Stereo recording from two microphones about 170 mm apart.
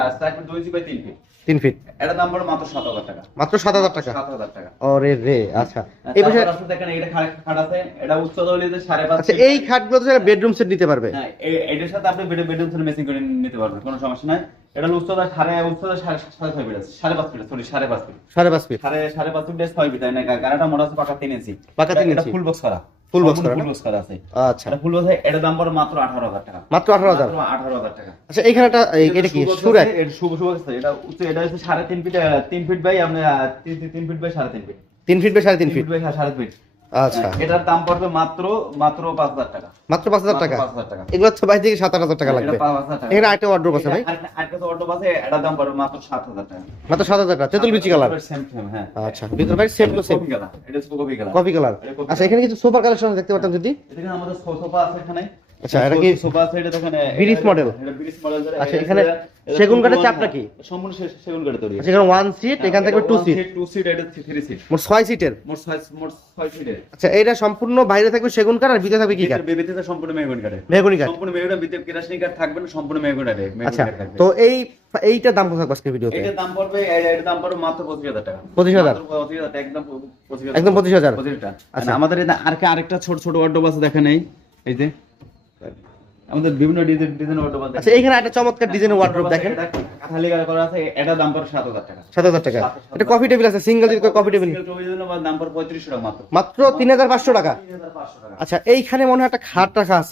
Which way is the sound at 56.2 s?
55° left (ahead or behind).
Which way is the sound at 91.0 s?
50° right (ahead or behind).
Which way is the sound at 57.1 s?
5° right (ahead or behind).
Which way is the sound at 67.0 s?
Centre (ahead or behind).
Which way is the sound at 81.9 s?
10° left (ahead or behind).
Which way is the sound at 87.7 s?
5° right (ahead or behind).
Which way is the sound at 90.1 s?
15° right (ahead or behind).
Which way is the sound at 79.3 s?
5° left (ahead or behind).